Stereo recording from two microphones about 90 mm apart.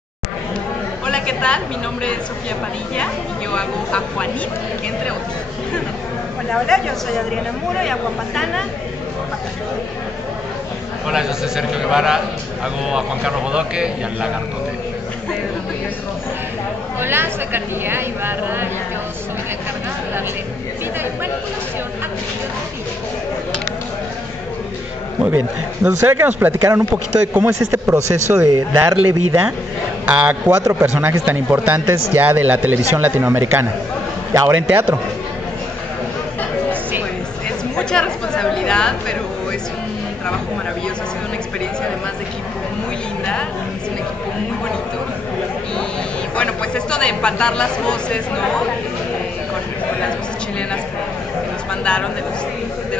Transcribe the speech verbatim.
Hola, ¿qué tal? Mi nombre es Sofía Padilla y yo hago a Juanit, entre otros. Hola, hola, yo soy Adriana Muro y hago a Patana. Hola, yo soy Sergio Guevara, hago a Juan Carlos Bodoque y al Lagartote. Hola, soy Carlilla Ibarra y yo soy la encargada de darle vida y manipulación a Muy bien, nos gustaría que nos platicaran un poquito de cómo es este proceso de darle vida a cuatro personajes tan importantes ya de la televisión latinoamericana, y ahora en teatro. Sí, es mucha responsabilidad, pero es un trabajo maravilloso, ha sido una experiencia además de equipo muy linda, es un equipo muy bonito, y bueno, pues esto de empatar las voces, ¿no? Eh, con, con las voces chilenas que, que nos mandaron de los... De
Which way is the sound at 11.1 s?
5° right (ahead or behind).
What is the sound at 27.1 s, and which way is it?
Speech, 20° right (ahead or behind).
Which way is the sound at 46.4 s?
10° left (ahead or behind).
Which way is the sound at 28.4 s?
45° right (ahead or behind).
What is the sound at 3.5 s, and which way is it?
Speech, 10° left (ahead or behind).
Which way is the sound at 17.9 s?
25° right (ahead or behind).